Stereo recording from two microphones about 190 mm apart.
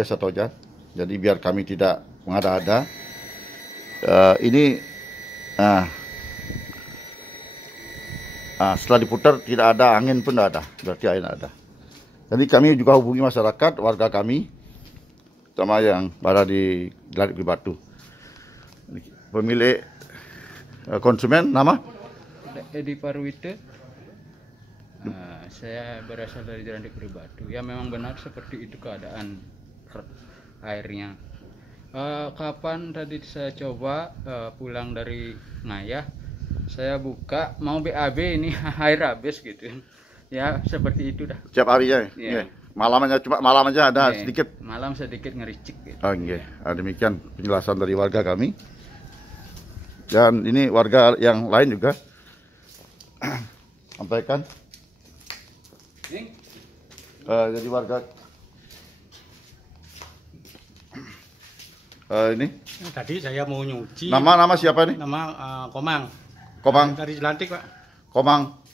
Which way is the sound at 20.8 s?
5° left (ahead or behind).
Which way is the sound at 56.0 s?
20° left (ahead or behind).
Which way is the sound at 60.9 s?
5° left (ahead or behind).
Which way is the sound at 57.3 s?
5° left (ahead or behind).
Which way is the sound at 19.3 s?
10° left (ahead or behind).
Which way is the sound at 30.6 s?
Centre (ahead or behind).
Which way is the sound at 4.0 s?
Centre (ahead or behind).